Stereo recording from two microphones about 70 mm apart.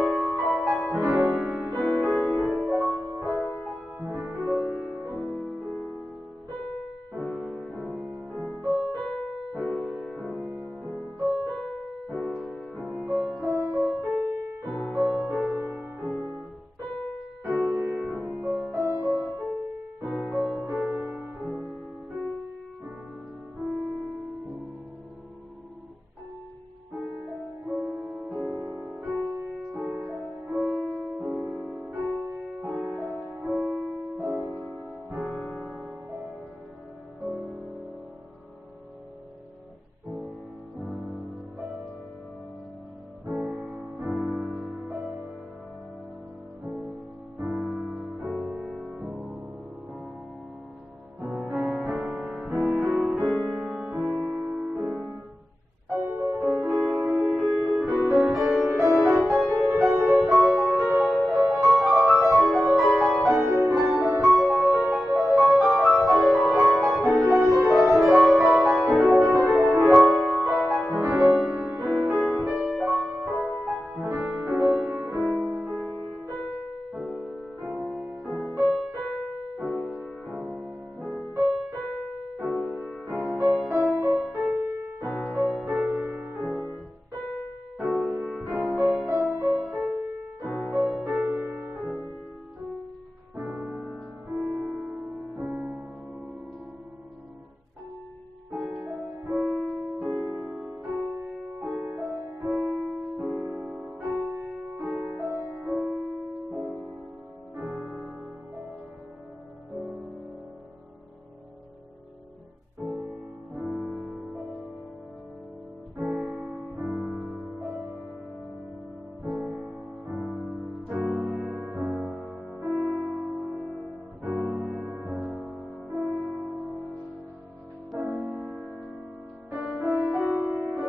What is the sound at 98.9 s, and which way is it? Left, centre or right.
Music, centre.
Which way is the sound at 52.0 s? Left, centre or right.
Right.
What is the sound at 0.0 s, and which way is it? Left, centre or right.
Music, centre.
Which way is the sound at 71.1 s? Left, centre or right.
Right.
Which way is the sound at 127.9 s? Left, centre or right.
Right.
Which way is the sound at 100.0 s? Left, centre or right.
Centre.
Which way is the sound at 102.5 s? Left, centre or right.
Centre.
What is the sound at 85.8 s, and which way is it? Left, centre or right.
Music, right.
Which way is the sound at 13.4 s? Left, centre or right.
Right.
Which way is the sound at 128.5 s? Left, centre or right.
Centre.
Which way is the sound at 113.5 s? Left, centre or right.
Centre.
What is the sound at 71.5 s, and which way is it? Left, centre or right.
Music, right.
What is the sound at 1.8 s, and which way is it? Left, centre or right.
Music, centre.